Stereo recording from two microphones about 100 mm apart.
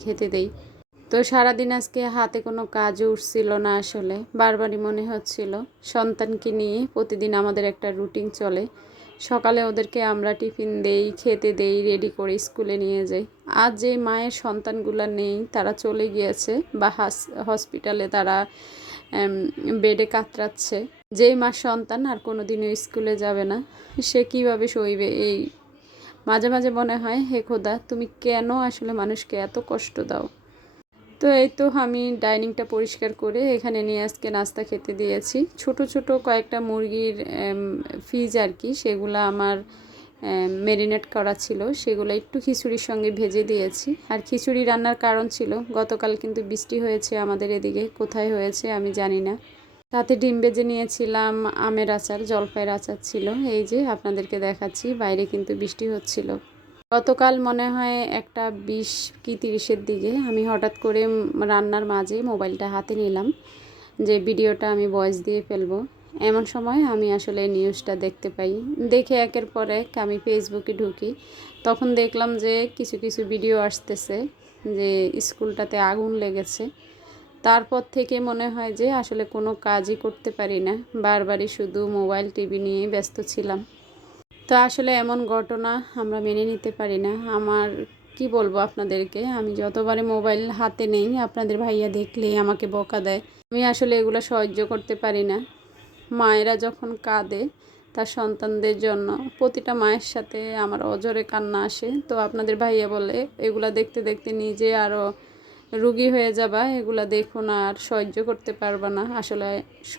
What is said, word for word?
খেতে দেই। তো সারাদিন আজকে হাতে কোনো কাজ উঠছিল না, আসলে বারবারই মনে হচ্ছিল। সন্তানকে নিয়ে প্রতিদিন আমাদের একটা রুটিন চলে, সকালে ওদেরকে আমরা টিফিন দেই, খেতে দেই, রেডি করে স্কুলে নিয়ে যাই। আজ যে মায়ের সন্তানগুলো নেই তারা চলে গিয়েছে বা হসপিটালে তারা বেডে কাতরাচ্ছে। যেই মার সন্তান আর কোনো দিনও স্কুলে যাবে না, সে কীভাবে সইবে? এই মাঝে মাঝে মনে হয়, হে খোদা তুমি কেন আসলে মানুষকে এত কষ্ট দাও। তো এই তো আমি ডাইনিংটা পরিষ্কার করে এখানে নিয়ে আজকে নাস্তা খেতে দিয়েছি। ছোট ছোট কয়েকটা মুরগির ফিজ আর কি, সেগুলো আমার ম্যারিনেট করা ছিল, সেগুলো একটু খিচুড়ির সঙ্গে ভেজে দিয়েছি। আর খিচুড়ি রান্নার কারণ ছিল, গতকাল কিন্তু বৃষ্টি হয়েছে আমাদের এদিকে, কোথায় হয়েছে আমি জানি না। তাতে ডিম ভেজে নিয়েছিলাম, আমের আচার, জলপাইয়ের আচার ছিল। এই যে আপনাদেরকে দেখাচ্ছি, বাইরে কিন্তু বৃষ্টি হচ্ছিল। গতকাল মনে হয় একটা বিশ কি তিরিশের দিকে আমি হঠাৎ করে রান্নার মাঝে মোবাইলটা হাতে নিলাম যে ভিডিওটা আমি ভয়েস দিয়ে ফেলবো। এমন সময় আমি আসলে নিউজটা দেখতে পাই। দেখে একের পর এক আমি ফেসবুকে ঢুকি, তখন দেখলাম যে কিছু কিছু ভিডিও আসতেছে যে স্কুলটাতে আগুন লেগেছে। তারপর থেকে মনে হয় যে আসলে কোনো কাজই করতে পারি না, বারবারই শুধু মোবাইল টিভি নিয়ে ব্যস্ত ছিলাম। তো আসলে এমন ঘটনা আমরা মেনে নিতে পারি না। আমার কি বলবো আপনাদেরকে, আমি যতবারে মোবাইল হাতে নেই আপনাদের ভাইয়া দেখলেই আমাকে বকা দেয়। আমি আসলে এগুলো সহ্য করতে পারি না। মায়েরা যখন কাঁদে তার সন্তানদের জন্য, প্রতিটা মায়ের সাথে আমার অজরে কান্না আসে। তো আপনাদের ভাইয়া বলে এগুলা দেখতে দেখতে নিজে আরও রুগী হয়ে যাবা, এগুলা দেখো না আর সহ্য করতে পারবা না। আসলে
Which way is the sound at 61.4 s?
55° right (ahead or behind).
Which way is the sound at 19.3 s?
30° right (ahead or behind).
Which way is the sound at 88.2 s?
50° right (ahead or behind).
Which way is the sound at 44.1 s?
40° right (ahead or behind).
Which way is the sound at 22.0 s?
50° right (ahead or behind).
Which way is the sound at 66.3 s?
45° right (ahead or behind).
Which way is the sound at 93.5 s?
50° right (ahead or behind).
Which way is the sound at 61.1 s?
35° right (ahead or behind).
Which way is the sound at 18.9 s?
50° right (ahead or behind).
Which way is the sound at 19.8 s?
55° right (ahead or behind).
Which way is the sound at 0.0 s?
45° right (ahead or behind).